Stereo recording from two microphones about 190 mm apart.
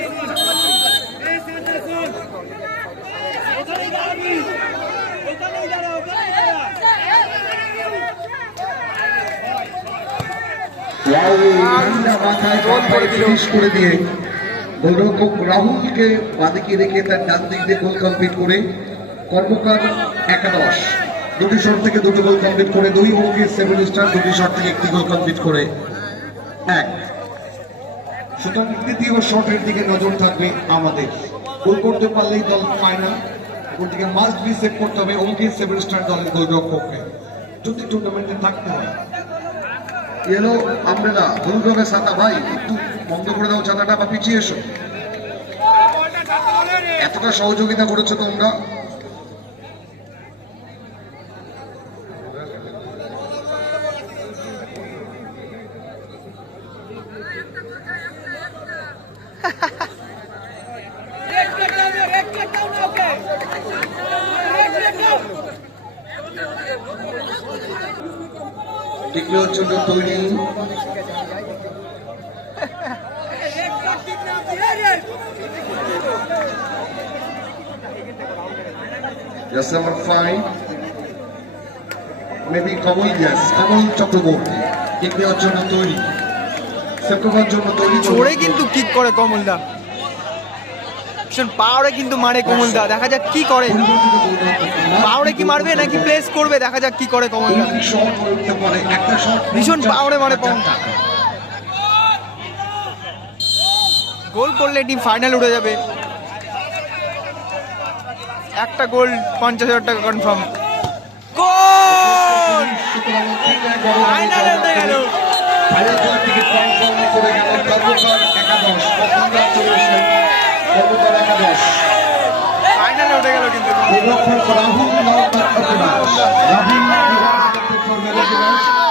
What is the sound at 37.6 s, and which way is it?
A man's voice, 40° right (ahead or behind).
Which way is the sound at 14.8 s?
55° right (ahead or behind).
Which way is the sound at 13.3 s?
55° right (ahead or behind).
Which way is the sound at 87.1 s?
60° right (ahead or behind).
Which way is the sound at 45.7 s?
60° right (ahead or behind).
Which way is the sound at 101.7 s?
65° right (ahead or behind).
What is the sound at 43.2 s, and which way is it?
A man's voice, 60° right (ahead or behind).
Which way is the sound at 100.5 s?
40° left (ahead or behind).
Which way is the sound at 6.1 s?
55° left (ahead or behind).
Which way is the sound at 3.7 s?
35° right (ahead or behind).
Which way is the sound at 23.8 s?
25° right (ahead or behind).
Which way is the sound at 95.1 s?
10° left (ahead or behind).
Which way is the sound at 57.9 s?
65° right (ahead or behind).